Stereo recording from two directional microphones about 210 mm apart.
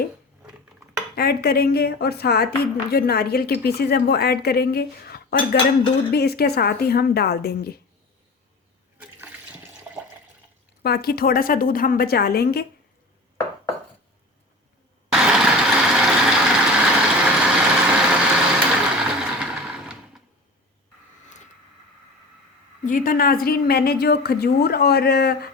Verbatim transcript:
Add करेंगे और साथ ही जो नारियल के पीसेस हैं वो ऐड करेंगे और गर्म दूध भी इसके साथ ही हम डाल देंगे। बाकी थोड़ा सा दूध हम बचा लेंगे। जी तो नाजरीन, मैंने जो खजूर और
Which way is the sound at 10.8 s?
45° left (ahead or behind).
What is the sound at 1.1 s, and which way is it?
Speech, 45° left (ahead or behind).